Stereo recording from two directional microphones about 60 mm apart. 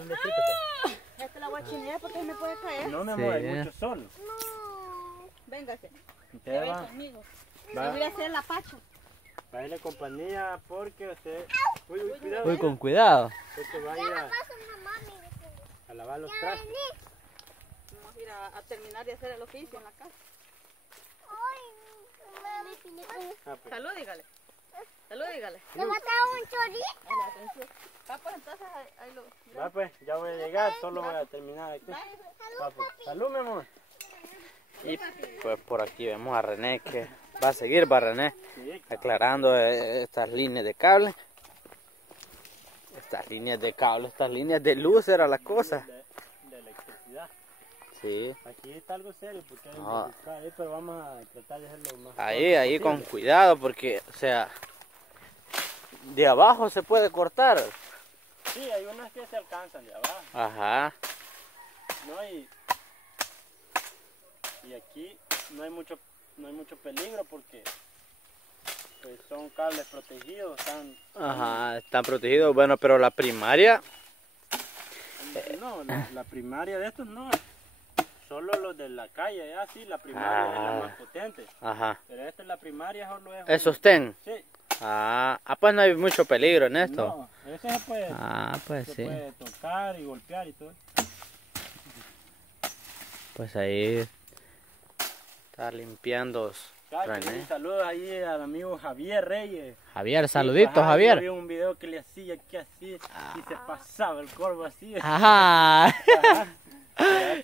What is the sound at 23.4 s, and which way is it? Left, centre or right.
Speech, centre.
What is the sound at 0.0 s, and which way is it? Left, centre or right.
Speech, left.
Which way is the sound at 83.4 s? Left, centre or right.
Left.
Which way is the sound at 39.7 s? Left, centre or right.
Left.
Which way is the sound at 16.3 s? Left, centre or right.
Right.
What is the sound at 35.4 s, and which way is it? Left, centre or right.
Speech, left.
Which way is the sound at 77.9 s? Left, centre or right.
Centre.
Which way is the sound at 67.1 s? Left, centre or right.
Centre.